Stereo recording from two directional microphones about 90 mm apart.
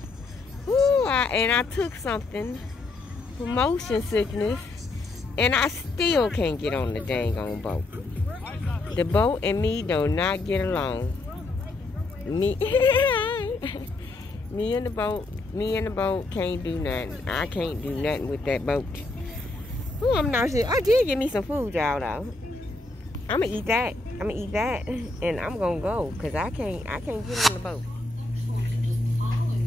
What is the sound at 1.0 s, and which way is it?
Speech, 15° left (ahead or behind).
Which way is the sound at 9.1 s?
20° left (ahead or behind).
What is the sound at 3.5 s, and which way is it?
A woman's voice, 15° left (ahead or behind).